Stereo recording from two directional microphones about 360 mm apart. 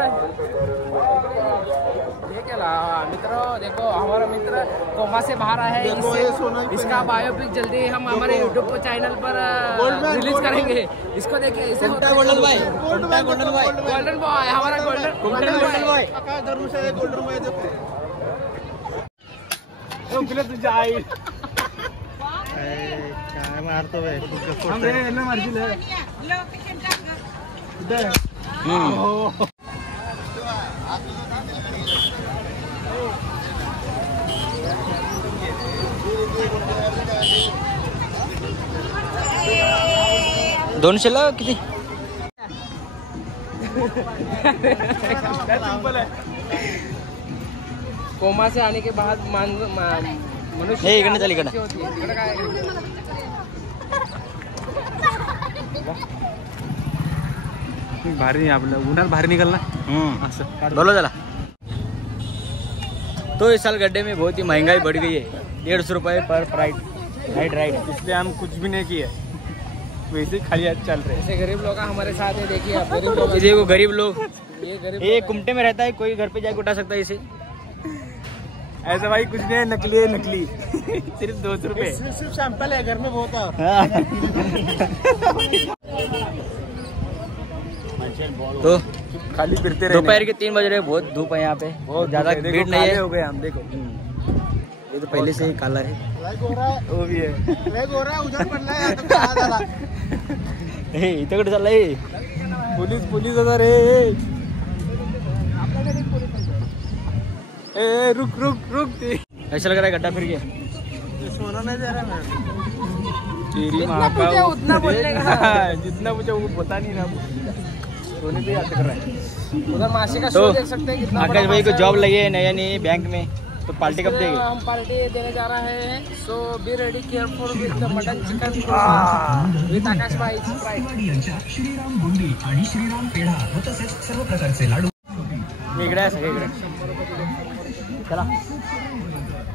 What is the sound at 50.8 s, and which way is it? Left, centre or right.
Speech, centre.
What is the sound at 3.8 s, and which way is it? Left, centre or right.
Speech, centre.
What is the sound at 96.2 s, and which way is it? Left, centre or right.
Speech, centre.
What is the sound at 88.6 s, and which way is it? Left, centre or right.
Speech, centre.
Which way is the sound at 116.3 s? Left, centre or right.
Centre.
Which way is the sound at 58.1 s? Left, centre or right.
Left.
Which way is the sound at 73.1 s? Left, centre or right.
Centre.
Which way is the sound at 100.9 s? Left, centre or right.
Centre.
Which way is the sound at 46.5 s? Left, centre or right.
Left.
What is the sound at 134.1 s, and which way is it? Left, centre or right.
Speech, left.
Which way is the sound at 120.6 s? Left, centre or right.
Centre.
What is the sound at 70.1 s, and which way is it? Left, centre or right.
Speech, centre.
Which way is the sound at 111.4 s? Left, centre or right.
Centre.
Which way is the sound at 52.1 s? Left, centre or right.
Left.